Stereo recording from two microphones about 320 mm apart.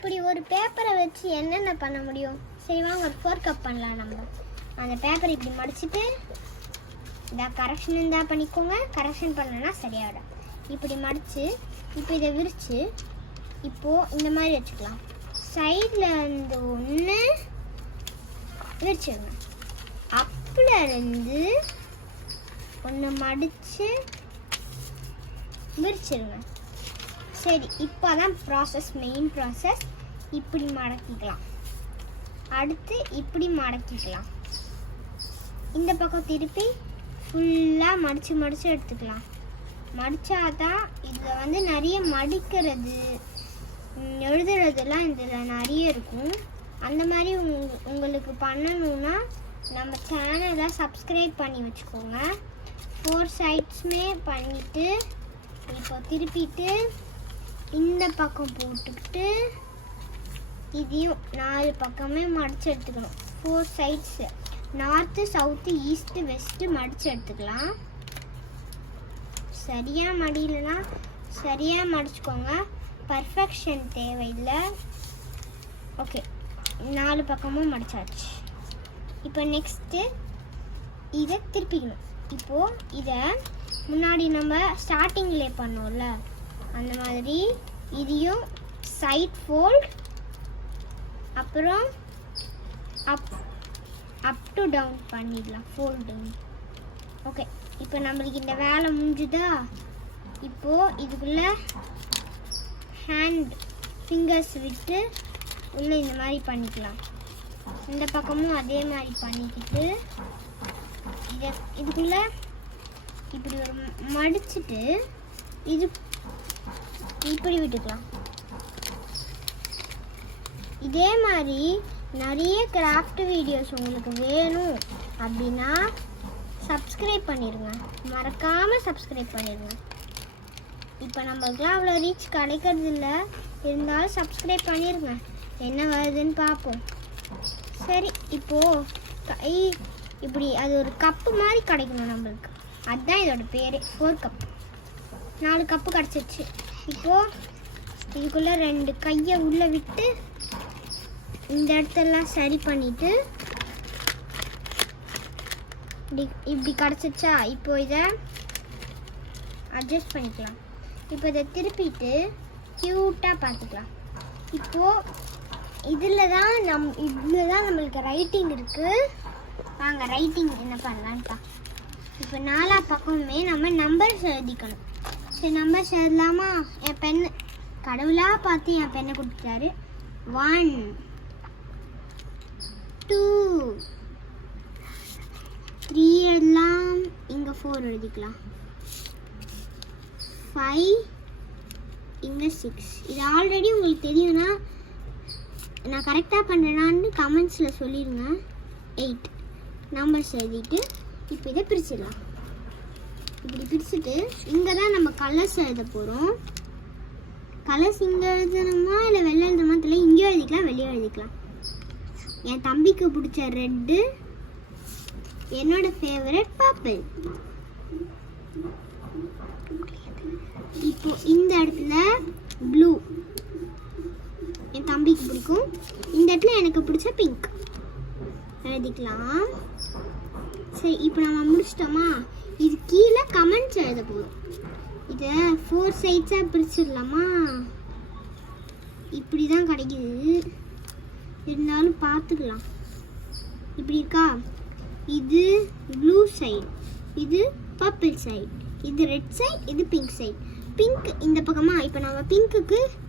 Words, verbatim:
இப்படி ஒரு பேப்பரை வச்சு என்னென்ன பண்ண முடியும்? சரி வாங்க ஒரு ஃபோர் கப் பண்ணலாம். நம்ம அந்த பேப்பரை இப்படி மடிச்சுட்டு இந்த கரெக்ஷன் இருந்தால் பண்ணிக்கோங்க. கரெக்ஷன் பண்ணலன்னா சரியாயிடும். இப்படி மடித்து இப்போ இதை விரித்து இப்போது இந்த மாதிரி வச்சுக்கலாம். சைடில் வந்து ஒன்று விரிச்சிடுங்க. அப்பில் இருந்து ஒன்று மடித்து விரிச்சிடுங்க. சரி, இப்போ தான் ப்ராசஸ், மெயின் ப்ராசஸ். இப்படி மடக்கிக்கலாம். அடுத்து இப்படி மடக்கிக்கலாம். இந்த பக்கம் திருப்பி ஃபுல்லாக மடித்து மடித்து எடுத்துக்கலாம். மடித்தாதான் இதில் வந்து நிறைய மடிக்கிறது எழுதுறதுலாம் இதில் நிறைய இருக்கும். அந்த மாதிரி உங் உங்களுக்கு பண்ணணுன்னா நம்ம சேனலை சப்ஸ்கிரைப் பண்ணி வச்சுக்கோங்க. ஃபோர் சைட்ஸுமே பண்ணிவிட்டு இப்போ திருப்பிட்டு இந்த பக்கம் போட்டுக்கிட்டு இதையும் நாலு பக்கமே மடித்து எடுத்துக்கணும். Four சைட்ஸு north south east west மடித்து எடுத்துக்கலாம். சரியாக மடியலைன்னா சரியாக மடிச்சுக்கோங்க. பர்ஃபெக்ஷன் தேவையில்லை. ஓகே, நாலு பக்கமும் மடிச்சாச்சு. இப்போ நெக்ஸ்ட்டு இதை திருப்பிக்கணும். இப்போது இதை முன்னாடி நம்ம ஸ்டார்டிங்கில் பண்ணோம்ல அந்த மாதிரி இதையும் சைட் ஃபோல்ட் அப்புறம் அப் அப் டு டவுன் பண்ணிடலாம். ஃபோல்டிங். ஓகே, இப்போ நம்மளுக்கு இந்த வேலை முடிஞ்சுதா? இப்போது இதுக்குள்ளே ஹேண்ட் ஃபிங்கர்ஸ் விட்டு உள்ளே இந்த மாதிரி பண்ணிக்கலாம். இந்த பக்கமும் அதே மாதிரி பண்ணிக்கிட்டு இதை இதுக்குள்ளே இப்படி ஒரு மடிச்சுட்டு இது இப்படி விட்டுக்கலாம். இதே மாதிரி நிறைய கிராஃப்ட் வீடியோஸ் உங்களுக்கு வேணும் அப்படின்னா சப்ஸ்கிரைப் பண்ணிடுங்க. மறக்காமல் சப்ஸ்கிரைப் பண்ணிடுங்க. இப்போ நம்மளுக்குலாம் அவ்வளோ ரீச் கிடைக்கிறது இல்லை, இருந்தாலும் சப்ஸ்கிரைப் பண்ணிடுங்க. என்ன வருதுன்னு பார்ப்போம். சரி, இப்போது கை இப்படி அது ஒரு கப்பு மாதிரி கிடைக்கணும் நம்மளுக்கு. அதுதான் இதோட பேர், ஃபோர் கப். நாலு கப்பு கிடச்சிருச்சு. இப்போது இதுக்குள்ளே ரெண்டு கையை உள்ளே விட்டு இந்த இடத்தெல்லாம் சரி பண்ணிவிட்டு இப்படி இப்படி கிடச்சிச்சா? இப்போ இதை அட்ஜஸ்ட் பண்ணிக்கலாம். இப்போ இதை திருப்பிட்டு க்யூட்டாக பார்த்துக்கலாம். இப்போது இதில் தான் நம் இதில் தான் நம்மளுக்கு ரைட்டிங் இருக்குது. வாங்க ரைட்டிங் என்ன பண்ணலான்ட்டா. இப்போ நாலா பக்கமுமே நம்ம நம்பர்ஸ் எழுதிக்கணும். சரி, நம்பர்ஸ் எழுதலாமா? என் பெண்ணு கடவுளாக பார்த்து என் பெண்ணை கொடுத்துட்டாரு. ஒன் டூ த்ரீ எழுதலாம். இங்கே ஃபோர் எழுதிக்கலாம். ஃபைவ் இங்கே சிக்ஸ். இது ஆல்ரெடி உங்களுக்கு தெரியும்னா நான் கரெக்டாக பண்ணுறேனான்னு கமெண்ட்ஸில் சொல்லிடுங்க. எயிட் நம்பர்ஸ் எழுதிட்டு இப்போ இதை பிரிச்சிடலாம். இப்படி பிரிச்சுட்டு இங்கே தான் நம்ம கலர்ஸ் எழுத போகிறோம். கலர்ஸ் இங்கே எழுதணுமா இல்லை வெளில எழுதணுமா தெரியல. இங்கேயும் எழுதிக்கலாம், வெளியே எழுதிக்கலாம். என் தம்பிக்கு பிடிச்ச ரெட்டு, என்னோட ஃபேவரட் பர்பிள். இப்போ இந்த இடத்துல ப்ளூ என் தம்பிக்கு பிடிக்கும். இந்த இடத்துல எனக்கு பிடிச்ச பிங்க் எழுதிக்கலாம். சரி, இப்போ நம்ம முடிச்சிட்டோமா? இது கீழே கமெண்ட்ஸ் எழுத போகிறோம். இதை ஃபோர் சைட்ஸாக பிரிச்சிடலாமா? இப்படி தான் கிடைக்குது, இருந்தாலும் பார்த்துக்கலாம். இப்படி இருக்கா? இது ப்ளூ சைடு, இது பர்பிள் சைடு, இது ரெட் சைடு, இது பிங்க் சைடு. பிங்க் இந்த பக்கமாக இப்போ நம்ம பிங்க்குக்கு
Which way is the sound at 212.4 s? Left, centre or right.
Centre.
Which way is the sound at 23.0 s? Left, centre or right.
Centre.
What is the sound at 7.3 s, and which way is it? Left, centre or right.
A child's voice, centre.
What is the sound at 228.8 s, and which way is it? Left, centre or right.
A child's voice, centre.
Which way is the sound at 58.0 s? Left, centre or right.
Left.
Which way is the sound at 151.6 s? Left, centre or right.
Left.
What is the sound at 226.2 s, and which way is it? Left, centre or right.
A child's voice, centre.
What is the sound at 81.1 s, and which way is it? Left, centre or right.
A child's voice, centre.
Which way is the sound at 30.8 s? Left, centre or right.
Left.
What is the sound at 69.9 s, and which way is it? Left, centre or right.
A child's voice, left.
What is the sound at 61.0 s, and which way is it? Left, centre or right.
A child's voice, left.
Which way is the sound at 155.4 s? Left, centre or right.
Centre.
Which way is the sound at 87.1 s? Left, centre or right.
Centre.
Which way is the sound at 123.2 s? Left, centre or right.
Left.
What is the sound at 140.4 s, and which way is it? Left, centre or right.
Speech, centre.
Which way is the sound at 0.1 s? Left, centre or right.
Centre.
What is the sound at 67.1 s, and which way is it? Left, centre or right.
A child's voice, left.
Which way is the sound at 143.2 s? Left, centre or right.
Left.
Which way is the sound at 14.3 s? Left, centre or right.
Centre.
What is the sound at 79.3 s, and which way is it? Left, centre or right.
A woman's voice, centre.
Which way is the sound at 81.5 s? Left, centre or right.
Left.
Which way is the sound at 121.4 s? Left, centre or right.
Left.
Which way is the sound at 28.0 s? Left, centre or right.
Centre.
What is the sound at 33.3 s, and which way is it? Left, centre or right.
Speech, left.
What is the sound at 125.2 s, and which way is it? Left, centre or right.
Speech, centre.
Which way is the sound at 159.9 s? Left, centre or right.
Left.